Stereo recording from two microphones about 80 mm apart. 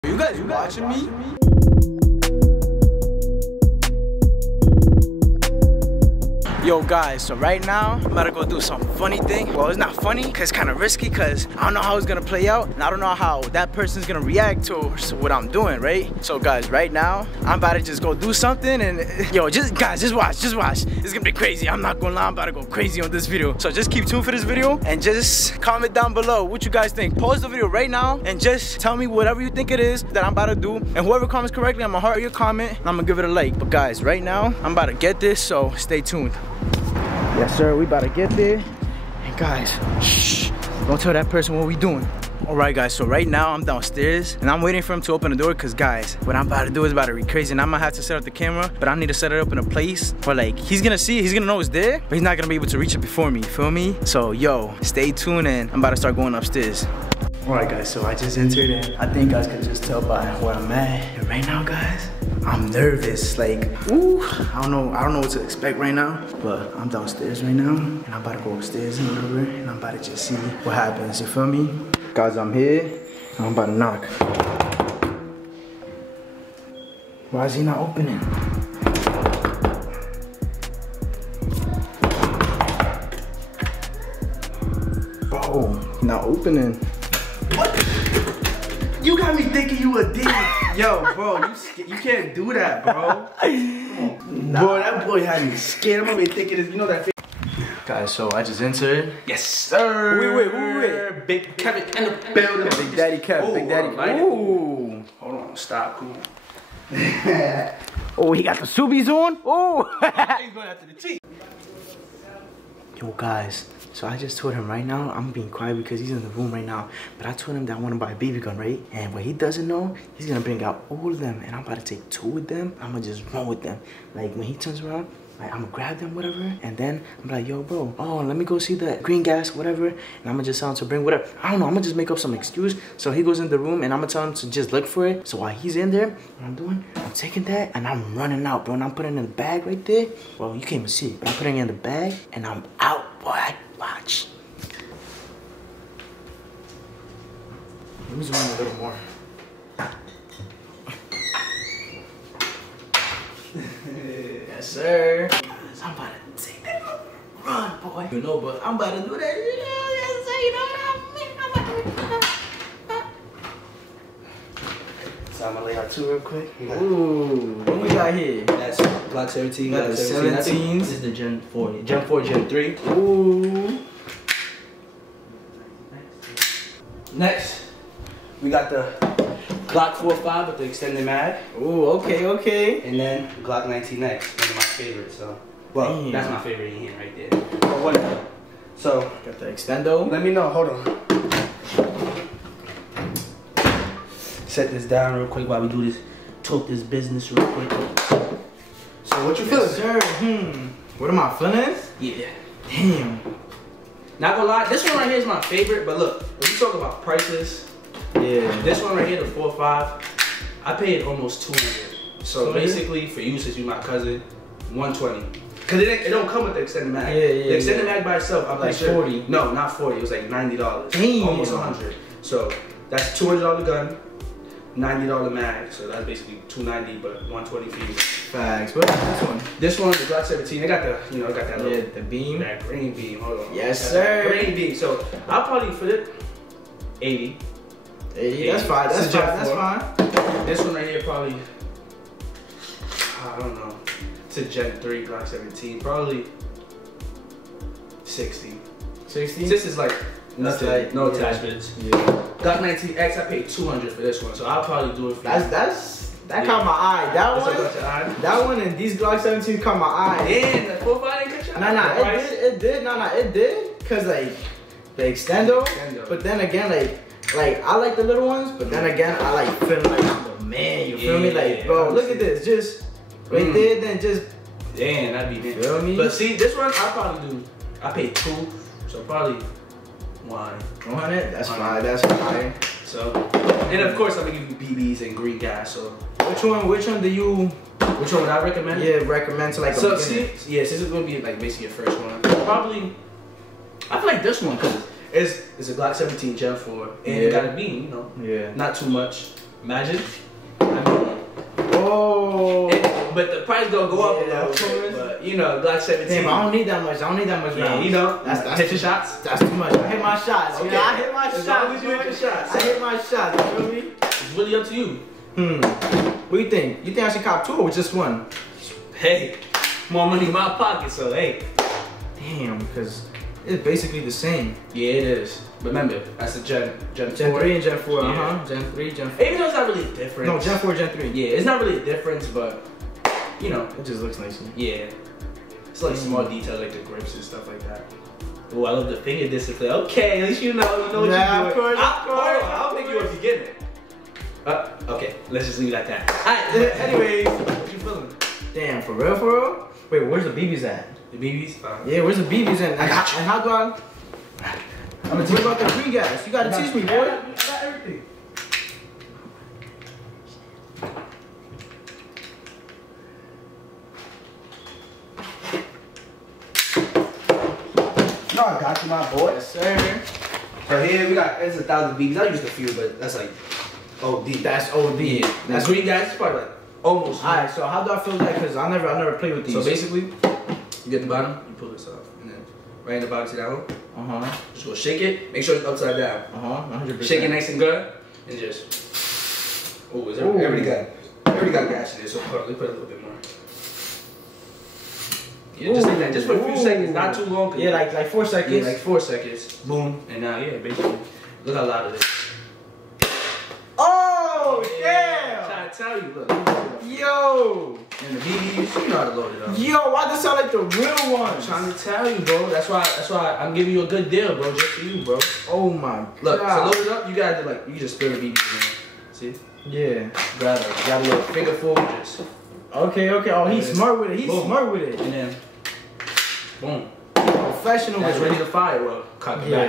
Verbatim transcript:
You guys watching me? Yo guys, so right now I'm about to go do some funny thing. Well, it's not funny because it's kind of risky because I don't know how it's gonna play out and I don't know how that person's gonna react to what I'm doing, right? So guys, right now I'm about to just go do something and yo, just guys, just watch, just watch. It's gonna be crazy. I'm not gonna lie, I'm about to go crazy on this video. So just keep tuned for this video and just comment down below what you guys think. Pause the video right now and just tell me whatever you think it is that I'm about to do. And whoever comments correctly, I'm gonna heart your comment and I'm gonna give it a like. But guys, right now I'm about to get this, so stay tuned. Yes sir, we about to get there. And guys, shh, don't tell that person what we doing. Alright guys, so right now I'm downstairs and I'm waiting for him to open the door because guys, what I'm about to do is about to be crazy and I might have to set up the camera, but I need to set it up in a place where like he's gonna see it, he's gonna know it's there, but he's not gonna be able to reach it before me, you feel me? So yo, stay tuned and I'm about to start going upstairs. Alright guys, so I just entered and I think you guys can just tell by where I'm at. And right now guys, I'm nervous, like, ooh, I don't know, I don't know what to expect right now, but I'm downstairs right now and I'm about to go upstairs in a little bit and I'm about to just see what happens, you feel me? Guys, I'm here and I'm about to knock. Why is he not opening? Bro, he's not opening. What? You got me thinking you a dick. Yo, bro, you you can't do that, bro. Nah. Bro, that boy had me scared. I'm over here thinking this, you know that thing. Guys, so I just entered. Yes, sir. Wait, wait, wait, wait. Big Kevin in the building. Big Daddy Kev, Ooh, Big Daddy. Ooh. Hold on, stop, cool. Oh, he got the Subies on? Oh. He's going after the cheek. Yo, guys. So I just told him right now, I'm being quiet because he's in the room right now. But I told him that I want to buy a baby gun, right? And what he doesn't know, he's going to bring out all of them. And I'm about to take two of them. I'm going to just run with them. Like when he turns around, like, I'm going to grab them, whatever. And then I'm like, yo, bro, oh, let me go see the green gas, whatever. And I'm going to just tell him to bring whatever. I don't know. I'm going to just make up some excuse. So he goes in the room and I'm going to tell him to just look for it. So while he's in there, what I'm doing, I'm taking that and I'm running out, bro. And I'm putting it in the bag right there. Well, you can't even see it. But I'm putting it in the bag and I'm out, boy. Watch. Let me zoom in a little more. Yes, sir. I'm about to take that run, boy. You know, but I'm about to do that. You know, yes, sir. You know what I mean? I'm about to do that. So I'm gonna lay out two real quick. Ooh, what we got here? That's Block seventeen. Got the seventeens. This is the Gen four. Gen four, Gen three. Ooh. Next, we got the Glock four five with the extended mag. Ooh, okay, okay. And then Glock nineteen X, one of my favorites. So, well, damn, that's my favorite in here right there. But whatever. So, got the extendo. Let me know. Hold on. Set this down real quick while we do this. Talk this business real quick. So, what you feeling, sir? Hmm. What am I feeling? Yeah. Damn. Not gonna lie, this one right here is my favorite, but look, when you talk about prices, yeah, this one right here, the four five, I paid almost two hundred. So basically, for you since you my cousin, one twenty. Cause it, it don't come with the extended mag. Yeah, yeah, the extended yeah. mag by itself, I'm like sure, forty. No, not forty. It was like ninety dollars. Damn. Almost a hundred. So that's two hundred dollar gun. ninety dollar mag, so that's basically two ninety, but one twenty feet. Facts. What about this one? This one, the Glock seventeen. They got the, you know, got that little, yeah, the beam, that green beam. Hold on. Yes, sir. Green beam. So I'll probably put it eighty. eighty. That's fine. That's fine. That's fine. This one right here probably, I don't know. It's a Gen three Glock seventeen. Probably sixty. sixty. This is like nothing. Like, no yeah. attachments. Yeah. Glock nineteen X. I paid two hundred for this one, so I'll probably do it for that's, you. That's that yeah. caught my eye. That that's one. Eye. That one and these Glock seventeens caught my eye. Damn, the profile didn't catch your eye. Nah, nah, it did. It did. Nah, nah, it did. Cause like the extendo, extendo. But then again, like. Like, I like the little ones, but then again, I like feeling like I'm the man, you feel yeah, me? Like, bro, look at this, just right mm. there, then just, damn, that'd be, feel me? But see, this one, I probably do, I paid two, so probably one. one hundred? That's fine, that's fine. So, and of course, I'm gonna give you B Bs and green gas, so. Which one, which one do you, which one would I recommend? Yeah, recommend to like a So, beginner. see, yes, this is gonna be like basically your first one. Probably, I feel like this one, cause It's, it's a Glock seventeen Gen four, and yeah. it got a beam, you know. Yeah. Not too much. Imagine. I mean, oh. And, but the price gonna go up yeah, a little bit. But you know, Glock seventeen. Damn, I don't need that much. I don't need that much. Yeah, rounds. You know. That's, that's hit your shots. That's too much. I hit my shots. Okay. You know, I hit my as shots. Long as you hit your shots. I hit my shots. You feel me? It's really up to you. Hmm. What do you think? You think I should cop two or just one? Hey, more money in my pocket, so hey. Damn, because. It's basically the same. Yeah, it is. Remember, that's the Gen Gen, Gen three and Gen four. Yeah. Uh huh. Gen three, Gen four. Even though it's not really a difference. No, Gen four, Gen three. Yeah, it's not really a difference, but you know, it just looks nice. Yeah. It's like mm. small details like the grips and stuff like that. Oh, I love the finger discipline. Okay, at least you know, you know what yeah, you're doing. Of course, of course. I don't think you're a beginner. Uh, okay, let's just leave it like that. Alright. Anyways, what you feeling? Damn, for real, for real. Wait, where's the B Bs at? The B Bs? Uh, yeah, where's the B Bs at? And, and how do I... I'm gonna teach you about the green gas. You gotta got, teach me, boy. I got, I got everything. No, I got you, my boy. Yes, sir. So here we got, it's a thousand B Bs. I used a few, but that's like O D. That's O D. Yeah. That's green gas. It's probably like almost. Alright, so how do I feel like? Because I never, I never played with these. So basically, you get the bottom, you pull this off, and then right in the bottom, see that one? Uh huh. Just go shake it. Make sure it's upside down. Uh huh. one hundred percent. Shake it nice and good, and just. Oh, is there? Ooh. Everybody got, everybody got gas in there. So probably put a little bit more. Yeah, just like that, just for a few Ooh. seconds, not too long. Yeah, like like four seconds. Yeah, like four seconds. Boom, and now yeah, basically, look how loud it is. Oh yeah! Damn! I'm trying to tell you, look. Yo! And the B Bs, you know how to load it up. Yo, why does it sound like the real one? I'm trying to tell you, bro. That's why. That's why I'm giving you a good deal, bro, just for you, bro. Oh my look, god! Look, to load it up, you gotta do like you just spill the B Bs in. See? Yeah. Grab it. You got a little finger full, just. Okay, okay. Oh, he's smart with it. He's Boom. smart with it. And then. Boom. Professional. That's ready to fire, bro. Cock it back.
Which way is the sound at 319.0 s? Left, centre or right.
Centre.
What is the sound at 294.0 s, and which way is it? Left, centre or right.
A man's voice, centre.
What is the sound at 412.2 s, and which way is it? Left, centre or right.
Speech, centre.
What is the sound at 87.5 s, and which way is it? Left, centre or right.
Music, right.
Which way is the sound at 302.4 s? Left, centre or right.
Centre.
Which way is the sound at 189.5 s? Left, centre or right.
Centre.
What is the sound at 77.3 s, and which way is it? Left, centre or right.
Speech, centre.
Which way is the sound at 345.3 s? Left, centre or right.
Centre.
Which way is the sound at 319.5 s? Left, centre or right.
Centre.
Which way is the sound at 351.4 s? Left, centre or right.
Centre.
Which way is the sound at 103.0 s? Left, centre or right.
Left.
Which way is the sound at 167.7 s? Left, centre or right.
Centre.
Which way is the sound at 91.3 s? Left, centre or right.
Centre.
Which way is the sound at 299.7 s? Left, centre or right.
Centre.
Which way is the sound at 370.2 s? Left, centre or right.
Centre.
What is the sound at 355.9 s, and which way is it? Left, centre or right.
Speech, centre.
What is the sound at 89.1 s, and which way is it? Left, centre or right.
Speech, centre.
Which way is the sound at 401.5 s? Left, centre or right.
Centre.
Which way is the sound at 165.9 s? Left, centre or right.
Left.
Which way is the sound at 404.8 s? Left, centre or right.
Centre.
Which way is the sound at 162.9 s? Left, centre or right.
Centre.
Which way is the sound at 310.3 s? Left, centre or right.
Centre.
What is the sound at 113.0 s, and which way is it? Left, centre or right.
Speech, centre.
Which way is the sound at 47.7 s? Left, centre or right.
Centre.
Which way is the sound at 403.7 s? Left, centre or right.
Centre.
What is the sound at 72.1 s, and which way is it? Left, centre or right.
A man's voice, centre.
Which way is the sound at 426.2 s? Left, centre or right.
Centre.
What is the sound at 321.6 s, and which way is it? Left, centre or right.
Music, centre.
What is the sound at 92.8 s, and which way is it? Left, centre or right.
Speech, left.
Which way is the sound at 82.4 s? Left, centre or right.
Centre.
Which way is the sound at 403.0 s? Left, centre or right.
Centre.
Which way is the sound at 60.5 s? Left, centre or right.
Centre.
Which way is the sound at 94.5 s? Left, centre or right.
Centre.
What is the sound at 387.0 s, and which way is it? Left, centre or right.
Speech, centre.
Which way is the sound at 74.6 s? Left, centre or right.
Centre.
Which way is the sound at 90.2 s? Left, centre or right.
Centre.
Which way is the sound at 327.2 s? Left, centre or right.
Centre.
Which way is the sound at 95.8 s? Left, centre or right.
Centre.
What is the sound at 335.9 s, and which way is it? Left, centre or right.
Speech, centre.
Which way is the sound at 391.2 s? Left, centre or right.
Centre.